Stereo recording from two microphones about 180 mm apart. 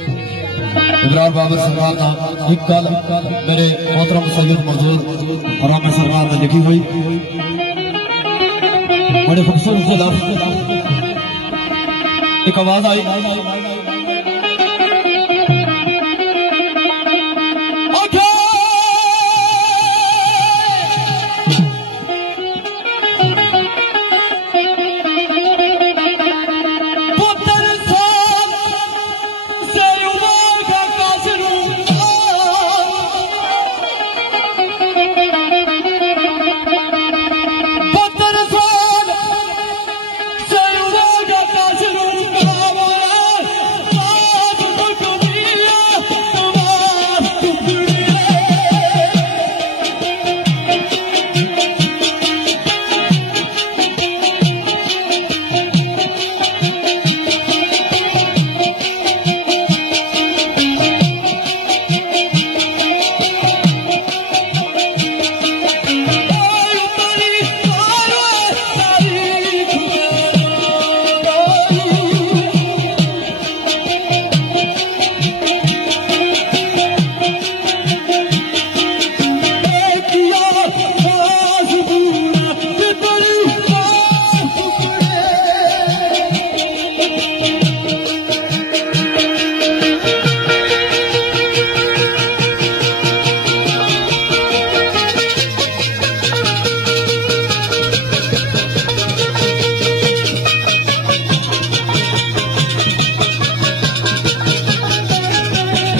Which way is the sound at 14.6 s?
35° left (ahead or behind).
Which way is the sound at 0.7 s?
30° left (ahead or behind).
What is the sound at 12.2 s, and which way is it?
Speech, 35° left (ahead or behind).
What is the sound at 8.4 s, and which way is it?
Music, 35° left (ahead or behind).